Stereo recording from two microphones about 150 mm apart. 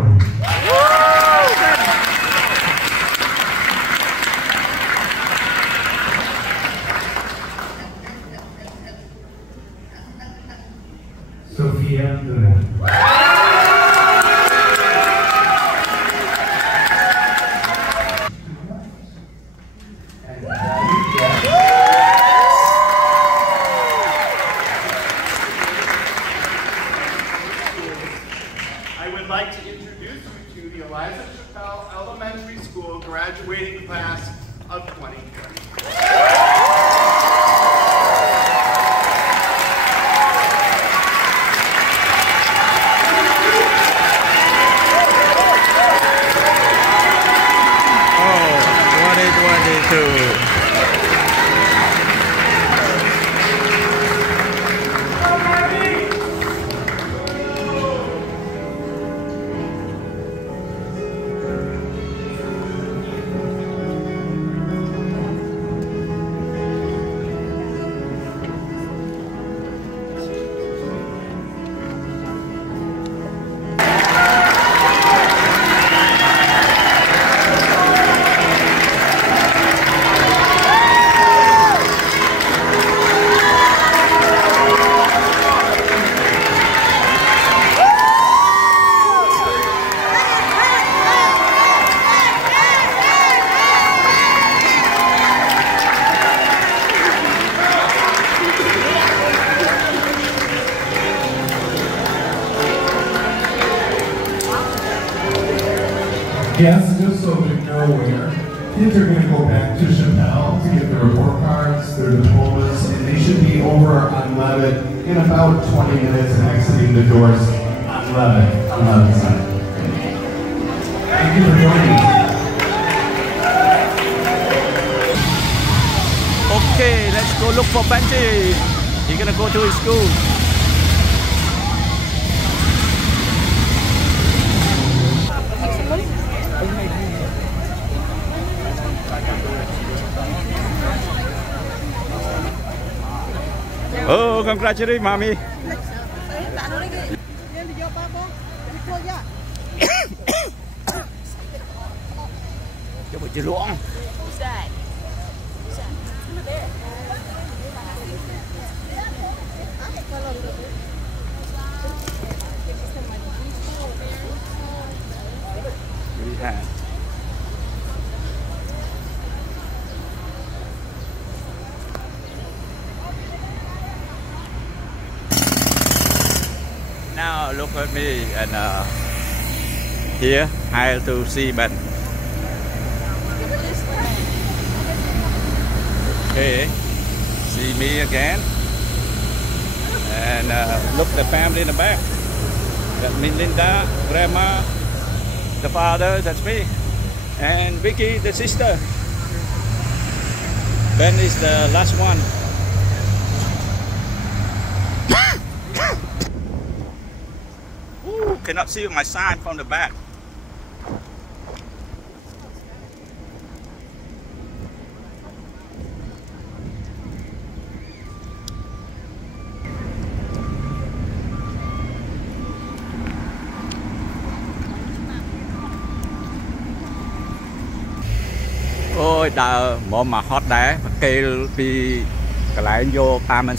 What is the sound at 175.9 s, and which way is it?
Jackhammer, 15° left (ahead or behind).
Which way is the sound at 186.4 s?
60° left (ahead or behind).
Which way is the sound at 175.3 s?
30° left (ahead or behind).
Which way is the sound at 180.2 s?
5° left (ahead or behind).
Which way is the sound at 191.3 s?
50° right (ahead or behind).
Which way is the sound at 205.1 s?
30° left (ahead or behind).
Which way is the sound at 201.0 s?
50° left (ahead or behind).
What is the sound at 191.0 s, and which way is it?
Speech, 35° right (ahead or behind).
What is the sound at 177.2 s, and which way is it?
Vehicle, centre (ahead or behind).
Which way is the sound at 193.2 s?
55° right (ahead or behind).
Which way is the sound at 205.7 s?
20° left (ahead or behind).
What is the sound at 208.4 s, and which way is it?
Speech, 5° right (ahead or behind).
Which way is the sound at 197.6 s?
75° left (ahead or behind).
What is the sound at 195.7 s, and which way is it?
Speech, 5° right (ahead or behind).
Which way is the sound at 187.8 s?
Centre (ahead or behind).